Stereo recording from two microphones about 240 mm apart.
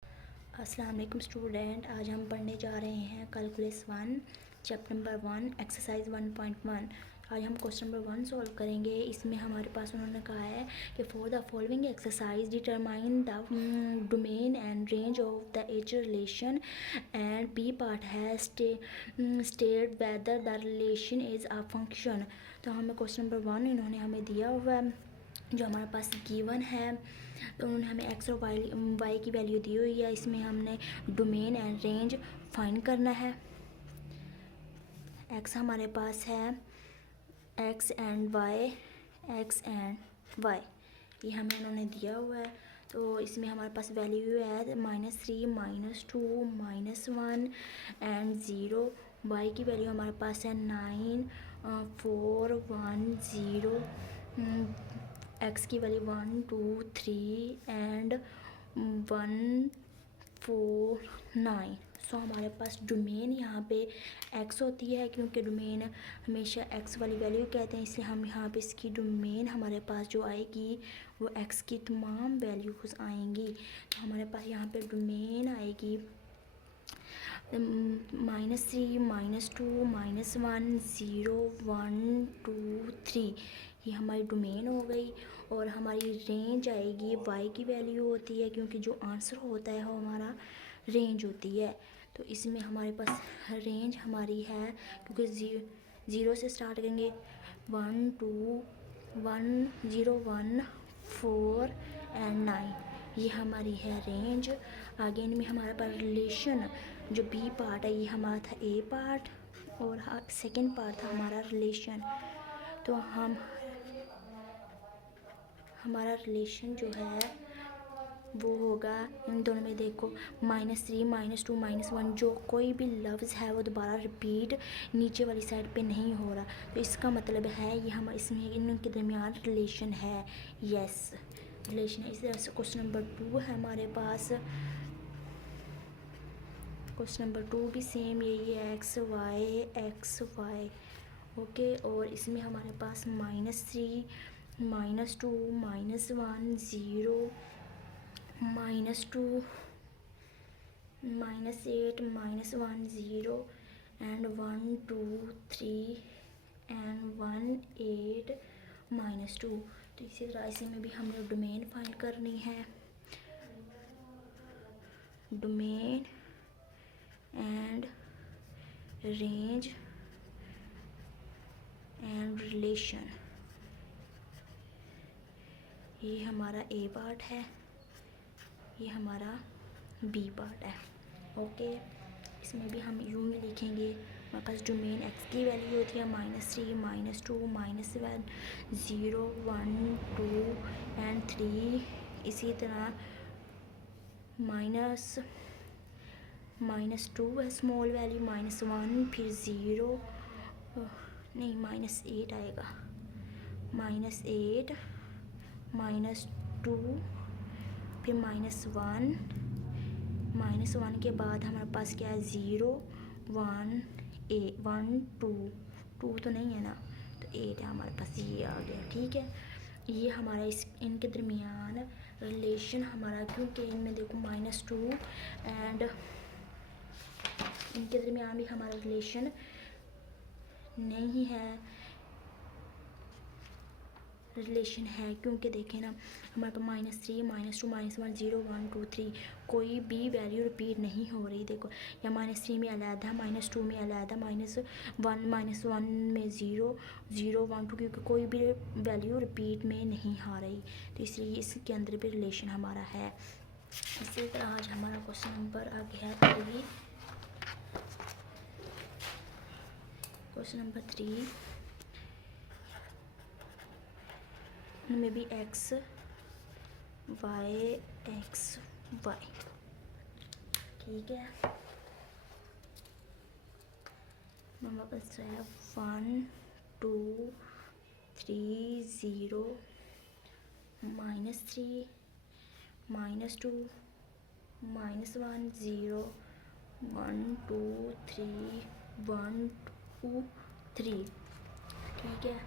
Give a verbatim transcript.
अस्सलाम वालेकुम स्टूडेंट, आज हम पढ़ने जा रहे हैं calculus one chapter number one exercise one point one. आज हम क्वेश्चन नंबर वन सॉल्व करेंगे। इसमें हमारे पास उन्होंने कहा है कि for the following exercise determine the domain and range of the age relation and B part है state whether the relation is a function. तो हमें क्वेश्चन नंबर वन इन्होंने हमें दिया हुआ है जो हमारे पास गिवन है, तो उन्होंने हमें एक्स और वाई वाई की वैल्यू दी हुई है। इसमें हमने डोमेन एंड रेंज फाइंड करना है। एक्स हमारे पास है x and Y, x and Y ये हमें उन्होंने दिया हुआ है। तो इसमें हमारे पास वैल्यू है minus three, minus two, minus one and zero. Y की वैल्यू हमारे पास है nine, four, one, zero. X की value one, to, three and one, four, nine. सो हमारे पास डोमेन यहाँ पे एक्स होती है, क्योंकि डोमेन हमेशा एक्स वाली वैल्यू कहते हैं, इसलिए हम यहाँ पे इसकी डोमेन हमारे पास जो आएगी वो एक्स की तमाम वैल्यूज आएंगी। तो हमारे पास यहाँ पे डोमेन आएगी minus three, minus two, minus one, zero, one, to, three ये हमारी डोमेन हो गई। और हमारी रेंज आएगी, वाई की वैल्यू होती है, क्योंकि जो आंसर होता है वो हमारा रेंज होती है। तो इसमें हमारे पास रेंज हमारी है, क्योंकि ज़ीरो से स्टार्ट करेंगे, one, to, one, zero, one, four and nine ये हमारी है रेंज। आगे इनमें हमारे पास रिलेशन जो बी पार्ट है ये हमारा था ए पार्ट, और सेकंड पार्ट था हमारा रिलेशन। तो हम हमारा रिलेशन जो है वो होगा इन दोनों में, देखो minus three, minus two, minus one जो कोई भी लफ्ज़ है वो दोबारा रिपीट नीचे वाली साइड पे नहीं हो रहा। तो इसका मतलब है ये हम इसमें इनके दरमियान रिलेशन है, यस रिलेशन है। इसी तरह से क्वेश्चन नंबर टू है हमारे पास। क्वेश्चन नंबर टू भी सेम यही है, x Y, x Y okay. और इसमें हमारे पास minus three, minus two, minus one, zero, minus two, minus eight, minus one, zero and one, to, three and one, eight, minus two. तो इसी तरह इसी में भी हमें डोमेन फाइंड करनी है, domain and range and relation ये हमारा ए पार्ट है, ये हमारा बी पार्ट है ओके। इसमें भी हम यूँ ही लिखेंगे, हमारे पास डोमेन एक्स की वैल्यू होती है minus three, minus two, minus one, zero, one, to and three. इसी तरह माइनस माइनस टू है स्मॉल वैल्यू, माइनस वन, फिर ज़ीरो नहीं माइनस एट आएगा, माइनस एट, माइनस टू, फिर माइनस वन, माइनस वन के बाद हमारे पास क्या है zero, one, A one, to, to तो नहीं है ना, तो एट है हमारे पास, ये आ गया ठीक है। ये हमारा इस इनके दरमियान रिलेशन हमारा, क्योंकि इनमें देखो माइनस टू एंड इनके दरमियान भी हमारा रिलेशन नहीं है, रिलेशन है क्योंकि देखें ना हमारे पास minus three, minus two, minus one, zero, one, to, three कोई भी वैल्यू रिपीट नहीं हो रही। देखो या माइनस थ्री में अलहदा, माइनस टू में अलहदा, माइनस वन, माइनस वन में ज़ीरो, ज़ीरो, वन, टू, क्योंकि कोई भी वैल्यू रिपीट में नहीं आ रही, तो इसलिए इसके अंदर भी रिलेशन हमारा है। इसी तरह आज हमारा क्वेश्चन नंबर आगे है थ्री। क्वेश्चन नंबर थ्री में भी एक्स वाई, एक्स वाई ठीक है। हमारे पास है one, to, three, zero, minus three, minus two, minus one, zero, one, to, three, one, to, three ठीक है।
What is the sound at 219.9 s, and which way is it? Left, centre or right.
A woman's voice, left.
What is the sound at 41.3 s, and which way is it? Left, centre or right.
A woman's voice, left.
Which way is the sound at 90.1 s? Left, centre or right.
Left.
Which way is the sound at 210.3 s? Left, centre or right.
Left.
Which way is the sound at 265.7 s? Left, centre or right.
Left.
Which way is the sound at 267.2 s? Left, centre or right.
Left.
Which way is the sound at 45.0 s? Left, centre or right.
Left.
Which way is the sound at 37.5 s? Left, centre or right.
Left.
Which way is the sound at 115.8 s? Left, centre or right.
Left.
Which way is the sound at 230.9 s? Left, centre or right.
Left.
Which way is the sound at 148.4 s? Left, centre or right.
Left.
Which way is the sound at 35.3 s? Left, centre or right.
Left.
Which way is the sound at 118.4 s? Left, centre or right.
Left.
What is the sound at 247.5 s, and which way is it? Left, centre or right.
Speech, left.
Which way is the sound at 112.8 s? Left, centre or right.
Left.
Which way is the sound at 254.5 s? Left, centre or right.
Left.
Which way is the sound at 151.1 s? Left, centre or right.
Left.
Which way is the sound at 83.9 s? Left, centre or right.
Left.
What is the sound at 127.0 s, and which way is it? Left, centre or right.
A woman's voice, left.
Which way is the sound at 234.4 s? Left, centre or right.
Left.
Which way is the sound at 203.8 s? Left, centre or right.
Left.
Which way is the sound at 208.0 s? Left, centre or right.
Left.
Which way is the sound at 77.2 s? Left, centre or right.
Left.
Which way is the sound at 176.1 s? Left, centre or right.
Left.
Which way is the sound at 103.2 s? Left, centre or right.
Left.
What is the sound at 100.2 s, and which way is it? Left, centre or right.
Speech, left.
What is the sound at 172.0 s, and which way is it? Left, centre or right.
Speech, left.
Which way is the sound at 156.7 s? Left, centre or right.
Left.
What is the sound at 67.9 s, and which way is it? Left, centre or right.
A woman's voice, left.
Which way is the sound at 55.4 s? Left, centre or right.
Left.